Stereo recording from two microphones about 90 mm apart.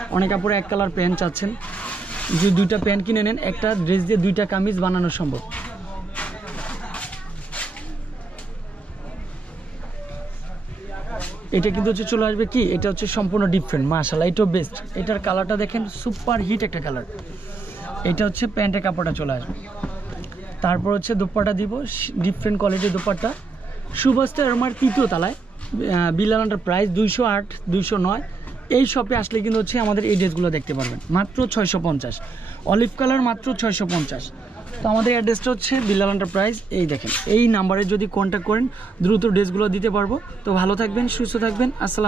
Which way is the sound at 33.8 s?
15° left (ahead or behind).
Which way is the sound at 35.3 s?
20° left (ahead or behind).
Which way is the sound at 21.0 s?
25° left (ahead or behind).